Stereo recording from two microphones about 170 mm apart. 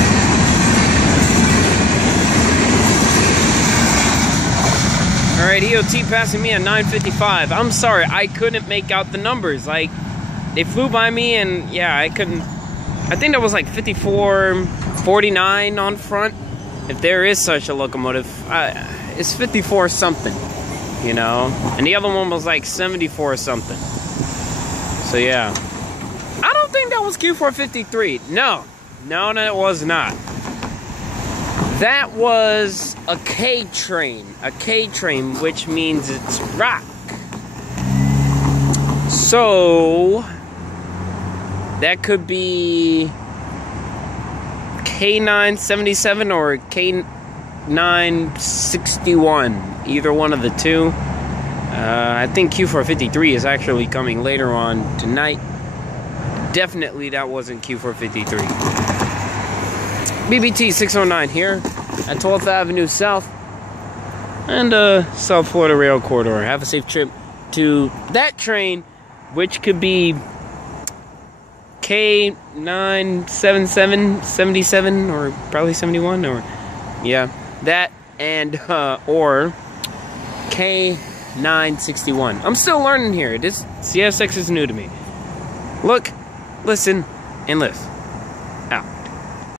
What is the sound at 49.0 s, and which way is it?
Speech, 20° left (ahead or behind).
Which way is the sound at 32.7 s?
25° left (ahead or behind).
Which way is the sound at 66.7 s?
25° left (ahead or behind).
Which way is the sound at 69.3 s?
5° right (ahead or behind).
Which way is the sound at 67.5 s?
30° left (ahead or behind).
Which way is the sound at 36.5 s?
10° left (ahead or behind).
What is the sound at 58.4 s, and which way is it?
Speech, 25° left (ahead or behind).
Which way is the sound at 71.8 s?
Centre (ahead or behind).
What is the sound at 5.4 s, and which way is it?
Speech, 5° left (ahead or behind).